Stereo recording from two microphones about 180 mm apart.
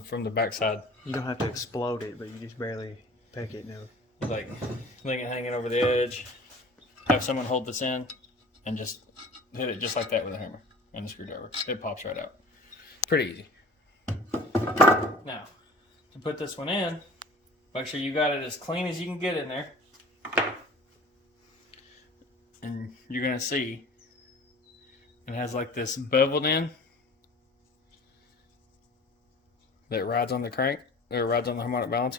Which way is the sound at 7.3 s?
40° left (ahead or behind).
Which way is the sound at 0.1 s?
65° left (ahead or behind).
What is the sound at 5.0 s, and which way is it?
Speech, 40° left (ahead or behind).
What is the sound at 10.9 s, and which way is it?
Speech, 50° left (ahead or behind).